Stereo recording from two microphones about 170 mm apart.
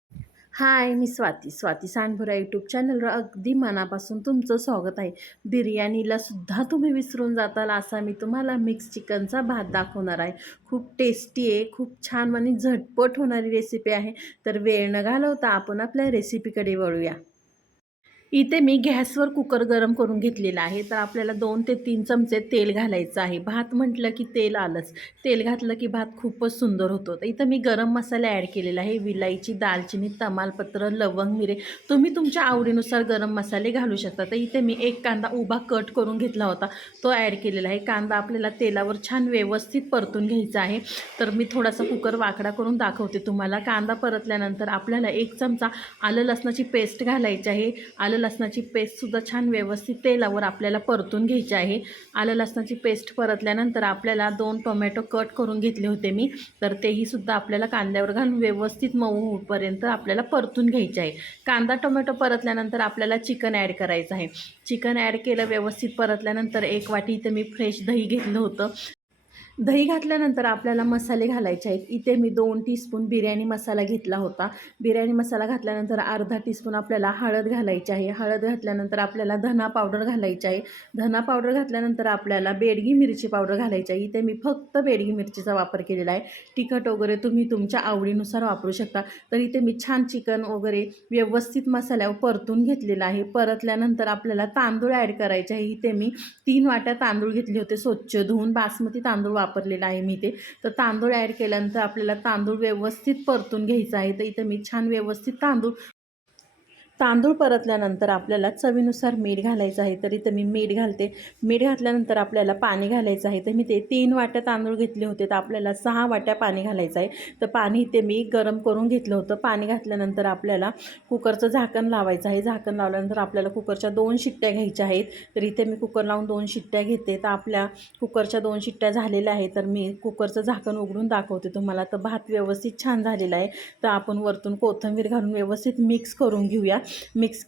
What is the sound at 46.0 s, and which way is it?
A woman's voice, 5° right (ahead or behind).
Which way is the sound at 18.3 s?
5° right (ahead or behind).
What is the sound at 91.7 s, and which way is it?
Speech, 15° right (ahead or behind).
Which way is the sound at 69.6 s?
15° right (ahead or behind).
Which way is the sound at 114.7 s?
10° right (ahead or behind).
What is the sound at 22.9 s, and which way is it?
A woman's voice, 5° right (ahead or behind).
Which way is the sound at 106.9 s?
20° right (ahead or behind).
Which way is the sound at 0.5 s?
20° right (ahead or behind).